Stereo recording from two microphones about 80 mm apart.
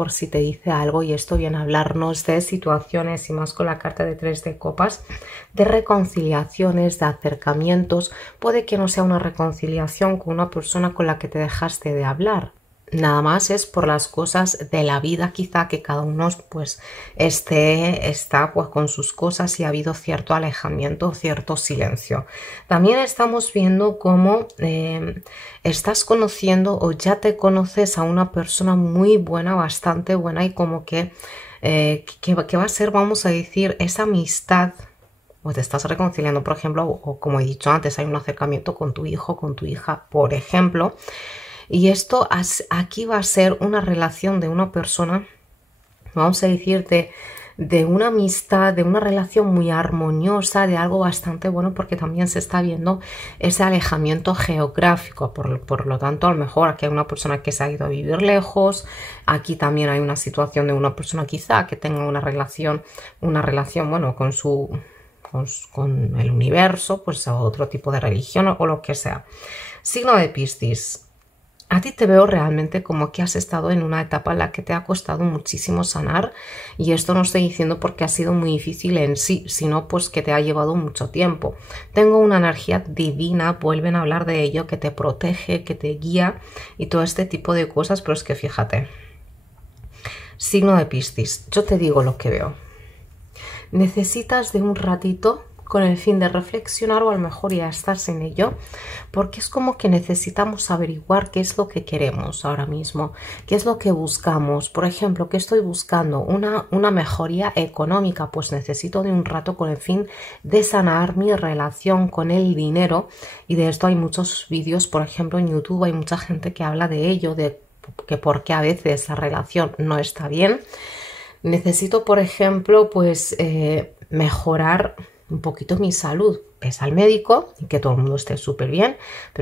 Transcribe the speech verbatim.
por si te dice algo, y esto viene a hablarnos de situaciones, y más con la carta de tres de copas, de reconciliaciones, de acercamientos. Puede que no sea una reconciliación con una persona con la que te dejaste de hablar, nada más es por las cosas de la vida, quizá que cada uno pues esté está pues con sus cosas y ha habido cierto alejamiento, cierto silencio. También estamos viendo cómo eh, estás conociendo o ya te conoces a una persona muy buena, bastante buena, y como que, eh, que, que va a ser, vamos a decir, esa amistad. O te estás reconciliando, por ejemplo, o, o como he dicho antes, hay un acercamiento con tu hijo, con tu hija, por ejemplo. Y esto aquí va a ser una relación de una persona, vamos a decir, de, de una amistad, de una relación muy armoniosa, de algo bastante bueno, porque también se está viendo ese alejamiento geográfico. Por, por lo tanto, a lo mejor aquí hay una persona que se ha ido a vivir lejos. Aquí también hay una situación de una persona quizá que tenga una relación, una relación, bueno, con su, con, con el universo, pues otro tipo de religión o, o lo que sea. Signo de Piscis. A ti te veo realmente como que has estado en una etapa en la que te ha costado muchísimo sanar, y esto no estoy diciendo porque ha sido muy difícil en sí, sino pues que te ha llevado mucho tiempo. Tengo una energía divina, vuelven a hablar de ello, que te protege, que te guía y todo este tipo de cosas, pero es que fíjate, signo de Piscis, yo te digo lo que veo. Necesitas de un ratito con el fin de reflexionar, o a lo mejor ya estás en ello, porque es como que necesitamos averiguar qué es lo que queremos ahora mismo, qué es lo que buscamos. Por ejemplo, ¿qué estoy buscando? Una, una mejoría económica, pues necesito de un rato con el fin de sanar mi relación con el dinero, y de esto hay muchos vídeos, por ejemplo en YouTube hay mucha gente que habla de ello, de que por qué a veces la relación no está bien. Necesito, por ejemplo, pues eh, mejorar un poquito mi salud. Ves al médico y que todo el mundo esté súper bien, pero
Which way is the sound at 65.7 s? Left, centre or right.
Centre.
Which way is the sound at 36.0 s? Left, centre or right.
Centre.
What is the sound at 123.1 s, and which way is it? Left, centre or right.
Speech, left.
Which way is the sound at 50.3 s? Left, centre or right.
Centre.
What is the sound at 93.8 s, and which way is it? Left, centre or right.
Speech, left.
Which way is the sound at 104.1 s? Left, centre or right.
Left.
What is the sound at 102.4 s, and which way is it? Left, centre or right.
Speech, left.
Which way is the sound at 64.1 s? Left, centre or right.
Centre.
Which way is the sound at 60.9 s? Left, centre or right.
Centre.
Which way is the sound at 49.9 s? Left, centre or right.
Centre.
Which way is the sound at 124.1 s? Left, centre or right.
Left.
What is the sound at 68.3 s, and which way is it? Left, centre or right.
Speech, centre.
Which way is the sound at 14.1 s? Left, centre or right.
Centre.